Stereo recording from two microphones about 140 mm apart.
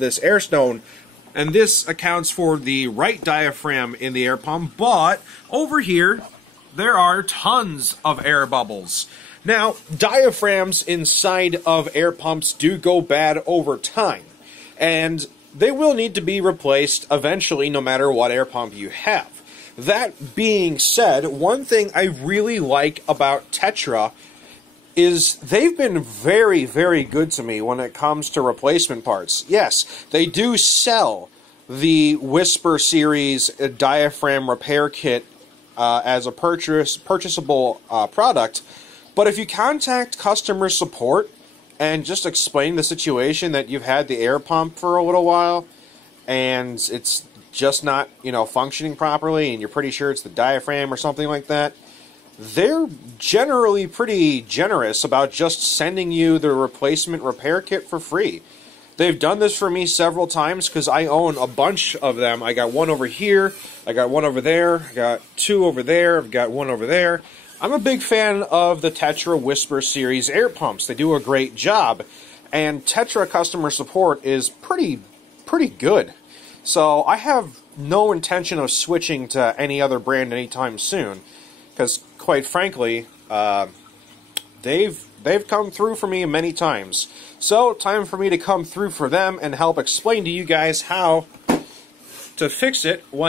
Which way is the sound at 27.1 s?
20° right (ahead or behind).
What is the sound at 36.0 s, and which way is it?
Speech, 15° right (ahead or behind).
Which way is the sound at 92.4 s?
15° right (ahead or behind).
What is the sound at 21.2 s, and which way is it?
Speech, 30° right (ahead or behind).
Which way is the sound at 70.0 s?
10° right (ahead or behind).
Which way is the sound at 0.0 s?
Centre (ahead or behind).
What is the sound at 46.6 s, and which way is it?
Speech, 10° right (ahead or behind).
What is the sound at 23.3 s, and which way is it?
Speech, 10° right (ahead or behind).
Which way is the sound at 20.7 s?
40° right (ahead or behind).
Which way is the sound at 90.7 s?
25° right (ahead or behind).